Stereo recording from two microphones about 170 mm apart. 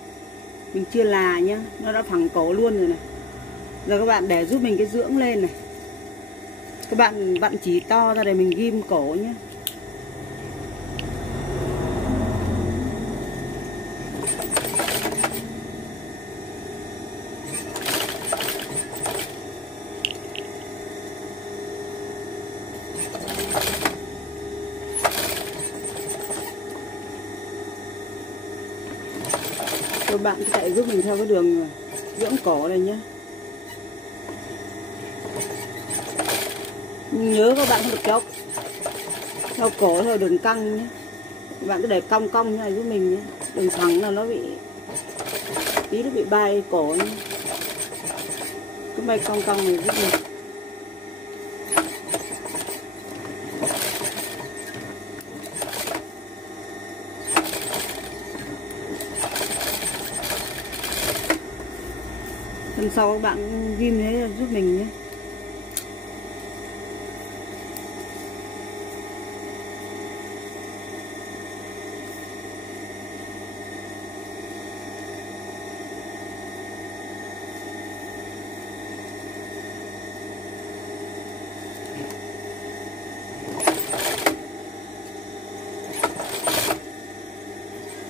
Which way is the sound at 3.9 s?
60° left (ahead or behind).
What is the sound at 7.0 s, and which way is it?
Speech, 60° left (ahead or behind).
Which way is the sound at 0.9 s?
70° left (ahead or behind).